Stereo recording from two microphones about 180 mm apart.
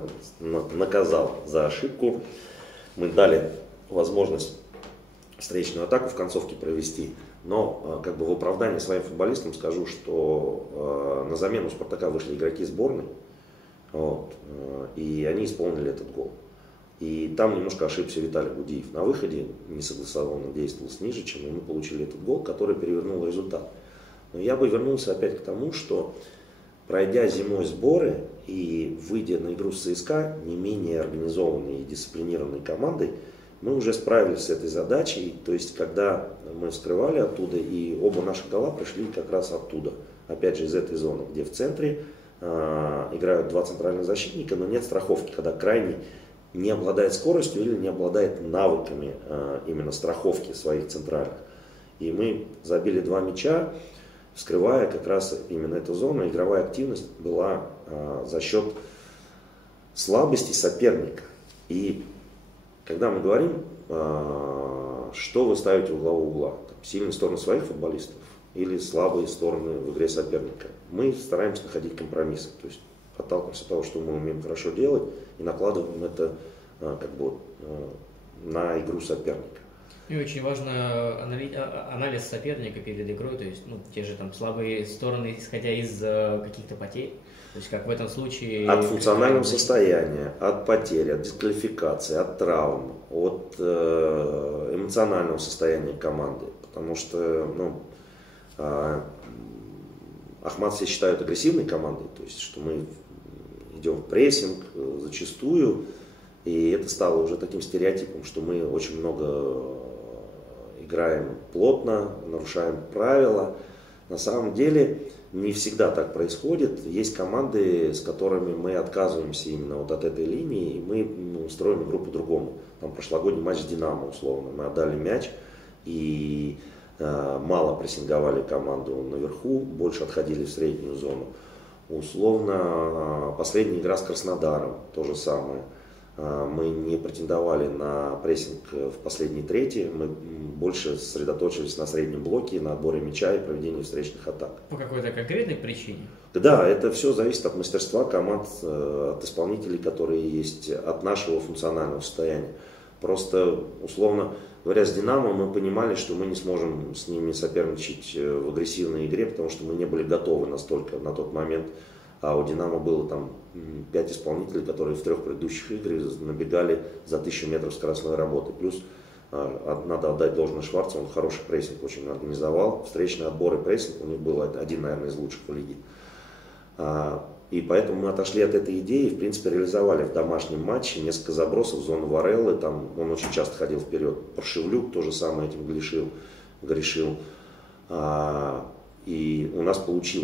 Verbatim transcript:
наказал за ошибку. Мы дали возможность встречную атаку в концовке провести. Но как бы в оправдании своим футболистам скажу, что на замену Спартака вышли игроки сборной. Вот, и они исполнили этот гол. И там немножко ошибся Виталий Гудиев. На выходе несогласованно действовал ниже, чем и мы получили этот гол, который перевернул результат. Но я бы вернулся опять к тому, что пройдя зимой сборы и выйдя на игру с ЦСКА, не менее организованной и дисциплинированной командой, мы уже справились с этой задачей. То есть, когда мы вскрывали оттуда, и оба наших гола пришли как раз оттуда. Опять же, из этой зоны, где в центре э, играют два центральных защитника, но нет страховки, когда крайний не обладает скоростью или не обладает навыками э, именно страховки своих центральных. И мы забили два мяча, вскрывая как раз именно эту зону. Игровая активность была э, за счет слабости соперника. И когда мы говорим, э, что вы ставите в главу угла, там, сильные стороны своих футболистов или слабые стороны в игре соперника, мы стараемся находить компромиссы. То есть отталкиваемся от того, что мы умеем хорошо делать, и накладываем это э, как бы, э, на игру соперника. И очень важно анализ соперника перед игрой, то есть ну, те же там слабые стороны, исходя из каких-то потерь. То есть как в этом случае... От функционального состояния, от потери, от дисквалификации, от травм, от э, эмоционального состояния команды. Потому что ну, э, Ахмат все считают агрессивной командой, то есть что мы идем в прессинг зачастую, и это стало уже таким стереотипом, что мы очень много играем плотно, нарушаем правила. На самом деле не всегда так происходит. Есть команды, с которыми мы отказываемся именно вот от этой линии, и мы ну, строим игру по-другому. Там прошлогодний матч с Динамо, условно. Мы отдали мяч и э, мало прессинговали команду наверху, больше отходили в среднюю зону. Условно, э, последняя игра с Краснодаром, то же самое. Мы не претендовали на прессинг в последней трети, мы больше сосредоточились на среднем блоке, на отборе мяча и проведении встречных атак. По какой-то конкретной причине? Да, это все зависит от мастерства команд, от исполнителей, которые есть, от нашего функционального состояния. Просто, условно говоря, с Динамо мы понимали, что мы не сможем с ними соперничать в агрессивной игре, потому что мы не были готовы настолько на тот момент. А у Динамо было там пять исполнителей, которые в трех предыдущих играх набегали за тысячу метров скоростной работы. Плюс надо отдать должное Шварцу, он хороший прессинг очень организовал. Встречный отбор и прессинг у них был один, наверное, из лучших в лиге. И поэтому мы отошли от этой идеи и, в принципе, реализовали в домашнем матче несколько забросов в зону Вареллы. Там он очень часто ходил вперед. Паршевлюк тоже самое этим грешил. грешил. И у нас получилось.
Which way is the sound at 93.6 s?
5° left (ahead or behind).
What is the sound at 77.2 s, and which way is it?
Speech, centre (ahead or behind).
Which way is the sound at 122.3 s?
Centre (ahead or behind).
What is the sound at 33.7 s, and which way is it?
Speech, centre (ahead or behind).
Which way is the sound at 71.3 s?
Centre (ahead or behind).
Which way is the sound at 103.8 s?
Centre (ahead or behind).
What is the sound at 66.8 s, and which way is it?
Speech, centre (ahead or behind).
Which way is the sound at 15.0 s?
Centre (ahead or behind).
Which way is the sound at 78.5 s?
Centre (ahead or behind).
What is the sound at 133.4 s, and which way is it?
Speech, centre (ahead or behind).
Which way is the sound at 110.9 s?
Centre (ahead or behind).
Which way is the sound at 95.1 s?
Centre (ahead or behind).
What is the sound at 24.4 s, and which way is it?
Speech, centre (ahead or behind).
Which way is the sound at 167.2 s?
Centre (ahead or behind).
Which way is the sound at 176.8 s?
Centre (ahead or behind).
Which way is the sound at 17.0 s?
Centre (ahead or behind).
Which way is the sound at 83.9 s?
55° left (ahead or behind).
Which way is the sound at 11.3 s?
Centre (ahead or behind).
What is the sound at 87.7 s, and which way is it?
Speech, 55° left (ahead or behind).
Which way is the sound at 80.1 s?
50° left (ahead or behind).